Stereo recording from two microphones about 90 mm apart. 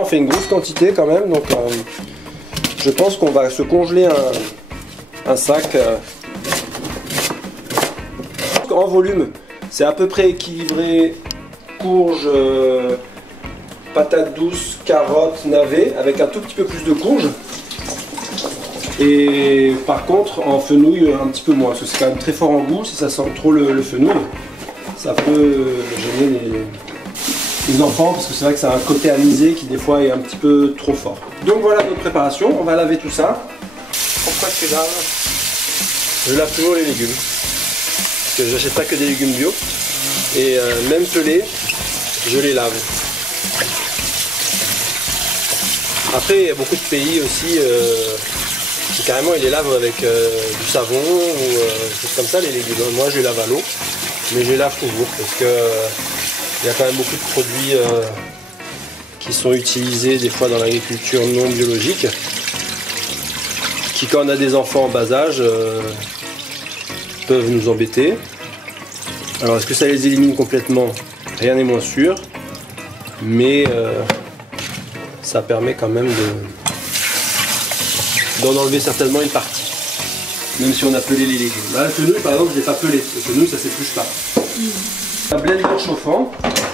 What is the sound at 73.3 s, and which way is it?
Speech, 15° right (ahead or behind).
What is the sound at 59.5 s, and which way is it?
Speech, 15° right (ahead or behind).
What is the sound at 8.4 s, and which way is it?
Dishes, 5° right (ahead or behind).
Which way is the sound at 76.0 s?
15° right (ahead or behind).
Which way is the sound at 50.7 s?
10° right (ahead or behind).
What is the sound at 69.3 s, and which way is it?
Speech, 10° right (ahead or behind).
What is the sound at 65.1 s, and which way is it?
Speech, 10° right (ahead or behind).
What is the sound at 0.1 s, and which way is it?
Speech, 10° right (ahead or behind).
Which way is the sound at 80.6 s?
10° right (ahead or behind).